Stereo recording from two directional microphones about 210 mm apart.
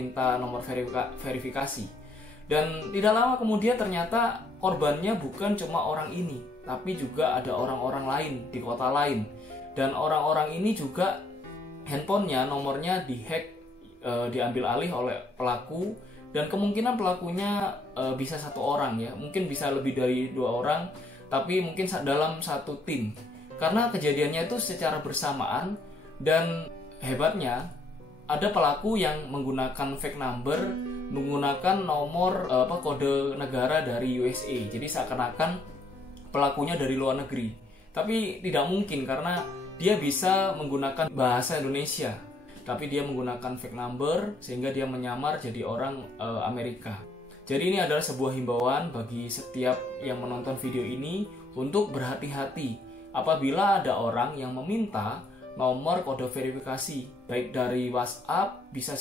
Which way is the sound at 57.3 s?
5° left (ahead or behind).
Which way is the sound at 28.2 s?
5° left (ahead or behind).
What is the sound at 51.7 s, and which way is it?
Speech, 5° left (ahead or behind).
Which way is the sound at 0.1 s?
5° left (ahead or behind).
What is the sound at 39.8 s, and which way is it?
Speech, 5° left (ahead or behind).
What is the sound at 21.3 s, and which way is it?
Speech, 5° left (ahead or behind).